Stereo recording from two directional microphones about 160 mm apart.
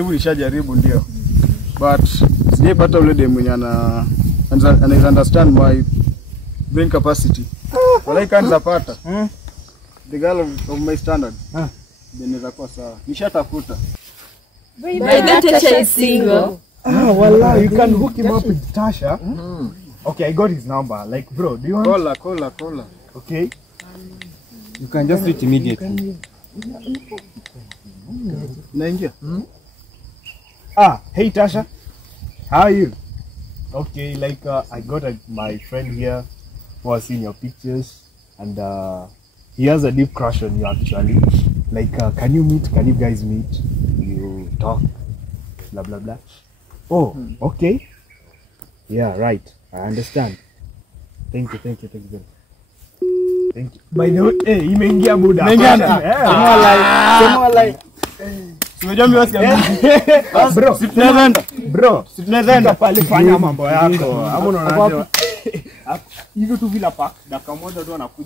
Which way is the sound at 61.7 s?
10° right (ahead or behind).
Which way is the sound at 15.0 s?
5° left (ahead or behind).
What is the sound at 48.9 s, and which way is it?
Speech, 55° right (ahead or behind).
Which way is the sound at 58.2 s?
5° right (ahead or behind).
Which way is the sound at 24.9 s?
70° left (ahead or behind).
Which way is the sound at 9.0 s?
15° left (ahead or behind).